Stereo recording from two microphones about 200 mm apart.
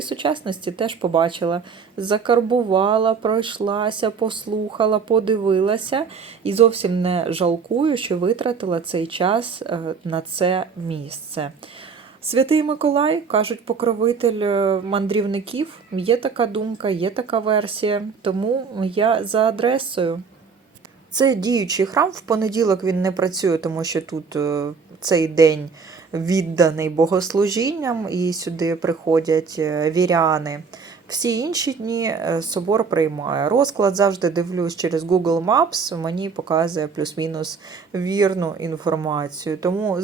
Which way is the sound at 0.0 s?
25° right (ahead or behind).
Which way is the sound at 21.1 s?
20° right (ahead or behind).